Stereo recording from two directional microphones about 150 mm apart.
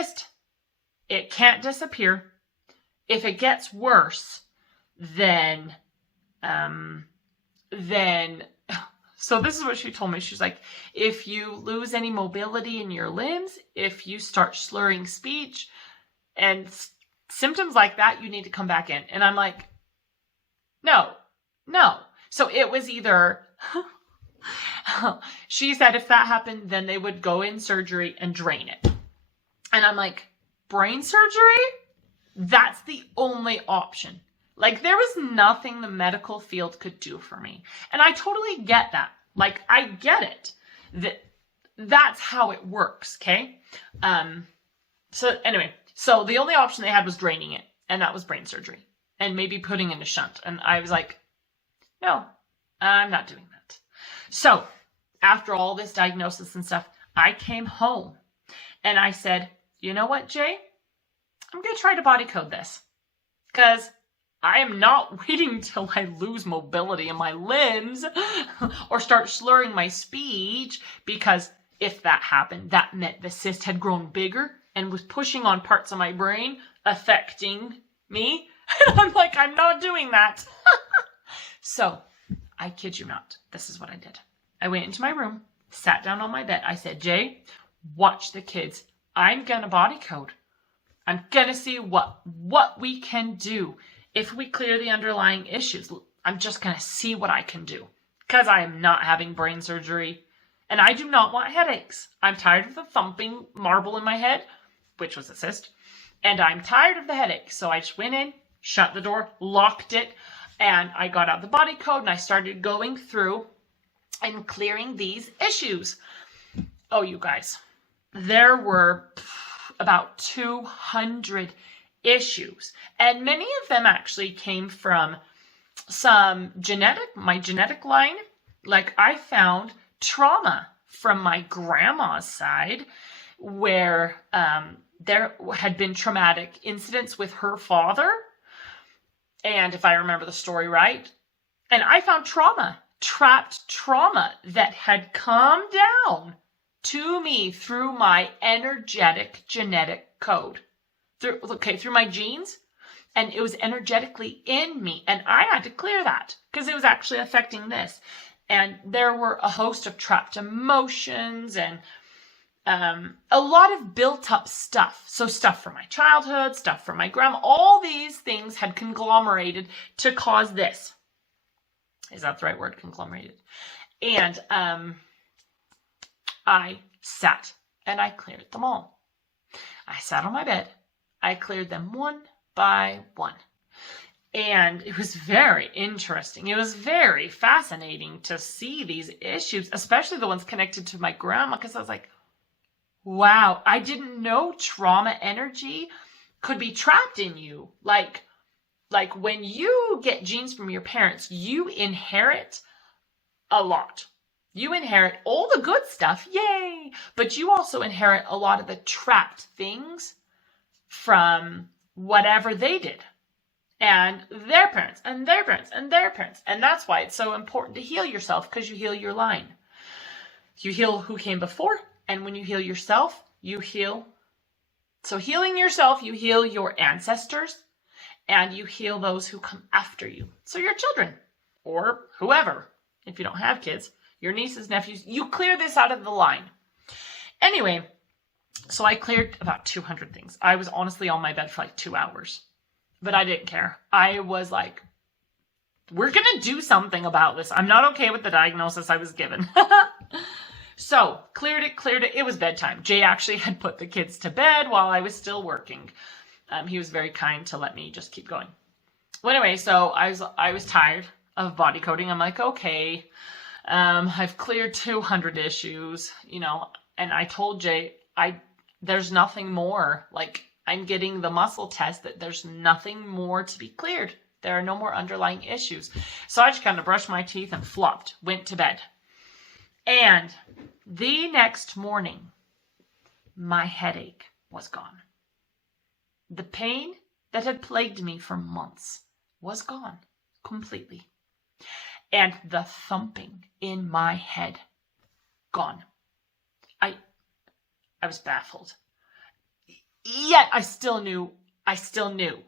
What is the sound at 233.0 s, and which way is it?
Speech, 40° right (ahead or behind).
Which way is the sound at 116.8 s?
50° right (ahead or behind).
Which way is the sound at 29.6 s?
45° right (ahead or behind).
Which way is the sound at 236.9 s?
45° right (ahead or behind).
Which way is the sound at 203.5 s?
45° right (ahead or behind).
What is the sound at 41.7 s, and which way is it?
Speech, 40° right (ahead or behind).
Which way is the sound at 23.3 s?
40° right (ahead or behind).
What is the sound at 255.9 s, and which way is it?
Speech, 45° right (ahead or behind).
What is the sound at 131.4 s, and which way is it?
Speech, 20° right (ahead or behind).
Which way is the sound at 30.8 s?
40° right (ahead or behind).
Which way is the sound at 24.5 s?
35° right (ahead or behind).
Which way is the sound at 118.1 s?
35° right (ahead or behind).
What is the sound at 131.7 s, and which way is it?
Speech, 40° right (ahead or behind).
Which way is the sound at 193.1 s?
40° right (ahead or behind).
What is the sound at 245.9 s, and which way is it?
Speech, 40° right (ahead or behind).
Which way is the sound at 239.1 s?
40° right (ahead or behind).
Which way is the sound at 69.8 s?
40° right (ahead or behind).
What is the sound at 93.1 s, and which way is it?
A woman's voice, 40° right (ahead or behind).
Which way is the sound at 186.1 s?
40° right (ahead or behind).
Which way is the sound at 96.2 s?
40° right (ahead or behind).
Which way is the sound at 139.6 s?
45° right (ahead or behind).